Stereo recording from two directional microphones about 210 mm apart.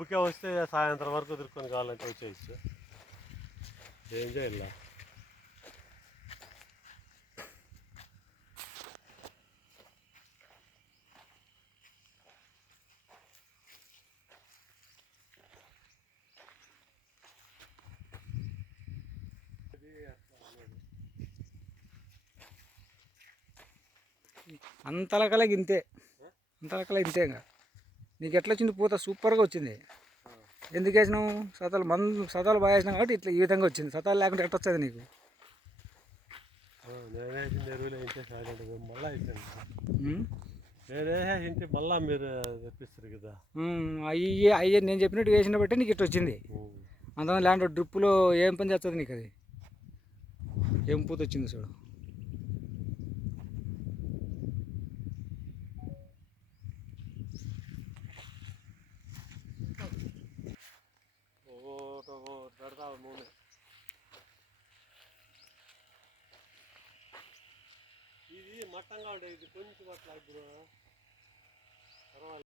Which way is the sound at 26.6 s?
10° right (ahead or behind).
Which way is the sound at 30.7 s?
15° right (ahead or behind).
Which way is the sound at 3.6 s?
25° left (ahead or behind).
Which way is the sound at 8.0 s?
30° left (ahead or behind).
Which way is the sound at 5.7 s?
10° left (ahead or behind).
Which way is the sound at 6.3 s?
25° left (ahead or behind).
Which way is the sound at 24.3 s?
Centre (ahead or behind).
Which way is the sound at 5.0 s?
30° left (ahead or behind).